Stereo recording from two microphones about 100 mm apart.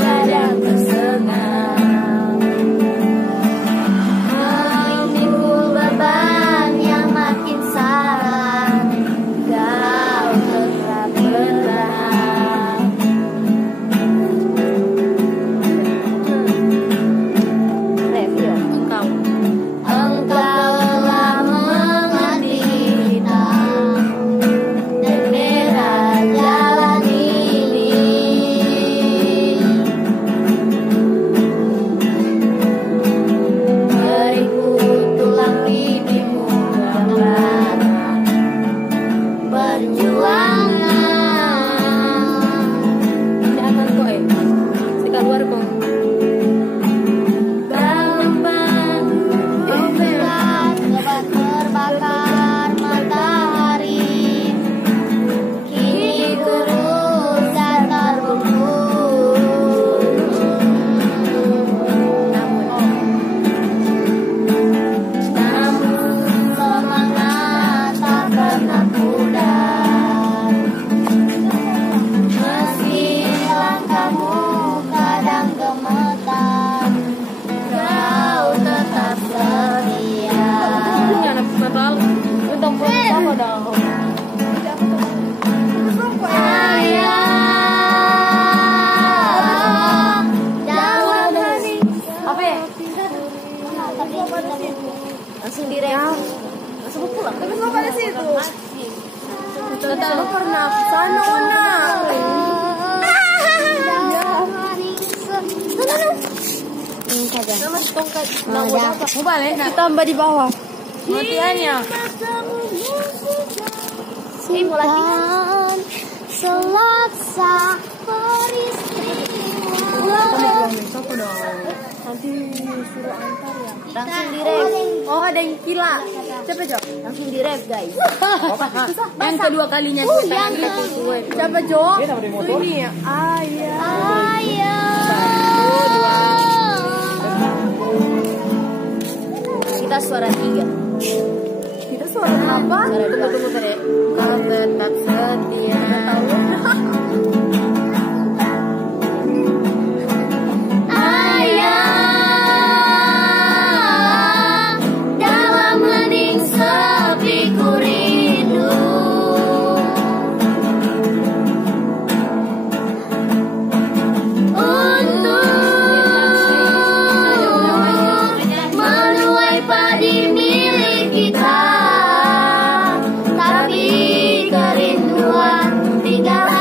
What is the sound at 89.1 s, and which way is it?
Music, centre (ahead or behind).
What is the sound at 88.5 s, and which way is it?
Music, 15° left (ahead or behind).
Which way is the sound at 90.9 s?
25° right (ahead or behind).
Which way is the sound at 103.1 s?
5° right (ahead or behind).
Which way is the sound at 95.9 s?
30° right (ahead or behind).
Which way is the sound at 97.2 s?
10° right (ahead or behind).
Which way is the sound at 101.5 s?
20° right (ahead or behind).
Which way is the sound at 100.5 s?
30° right (ahead or behind).